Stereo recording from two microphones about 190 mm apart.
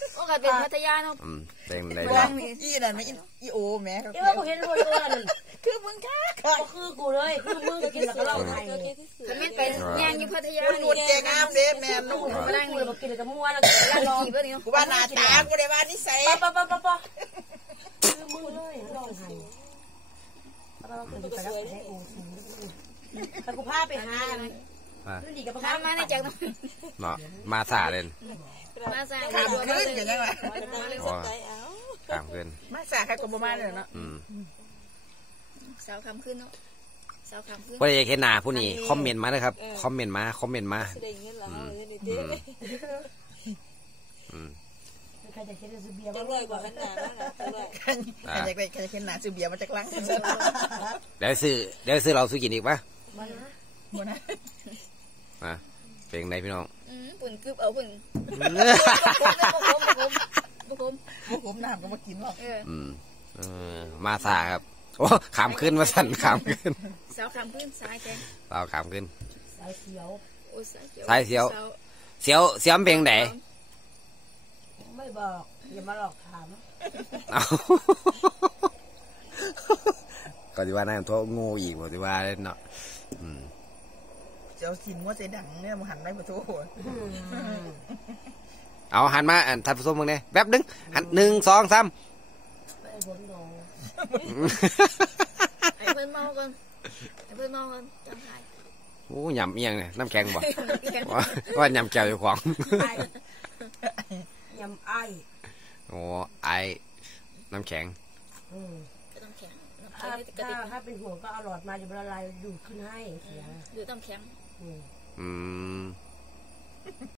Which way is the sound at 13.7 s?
50° right (ahead or behind).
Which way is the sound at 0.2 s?
60° right (ahead or behind).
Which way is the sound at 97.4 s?
60° right (ahead or behind).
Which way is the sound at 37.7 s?
5° left (ahead or behind).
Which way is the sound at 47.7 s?
55° right (ahead or behind).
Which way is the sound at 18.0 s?
Centre (ahead or behind).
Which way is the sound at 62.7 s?
Centre (ahead or behind).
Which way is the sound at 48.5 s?
55° right (ahead or behind).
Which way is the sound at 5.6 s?
35° right (ahead or behind).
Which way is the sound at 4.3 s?
15° right (ahead or behind).